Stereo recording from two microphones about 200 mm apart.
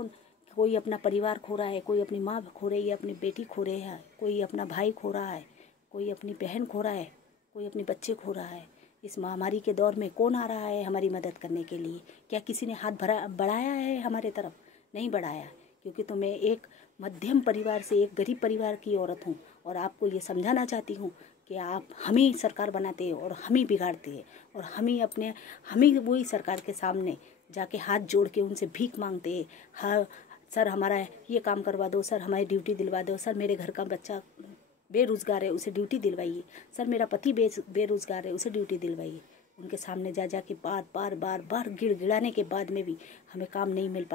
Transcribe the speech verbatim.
कोई अपना परिवार खो रहा है, कोई अपनी माँ खो रही है, अपनी बेटी खो रही है, कोई अपना भाई खो रहा है, कोई अपनी बहन खो रहा है, कोई अपने बच्चे खो रहा है। इस महामारी के दौर में कौन आ रहा है हमारी मदद करने के लिए? क्या किसी ने हाथ भरा बढ़ाया है हमारे तरफ? नहीं बढ़ाया, क्योंकि तो मैं एक मध्यम परिवार से, एक गरीब परिवार की औरत हूँ और आपको ये समझाना चाहती हूँ कि आप हम ही सरकार बनाते हैं और हम ही बिगाड़ते हैं और हम ही अपने हम ही वही सरकार के सामने जाके हाथ जोड़ के उनसे भीख मांगते हैं। हाँ सर, हमारा ये काम करवा दो, सर हमारी ड्यूटी दिलवा दो, सर मेरे घर का बच्चा बेरोज़गार है उसे ड्यूटी दिलवाइए, सर मेरा पति बे बेरोज़गार है उसे ड्यूटी दिलवाइए। उनके सामने जा जा के बार बार बार बार गिड़गिड़ाने के बाद में भी हमें काम नहीं मिल पा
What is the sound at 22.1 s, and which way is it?
Speech, 35° left (ahead or behind).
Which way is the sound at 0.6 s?
30° left (ahead or behind).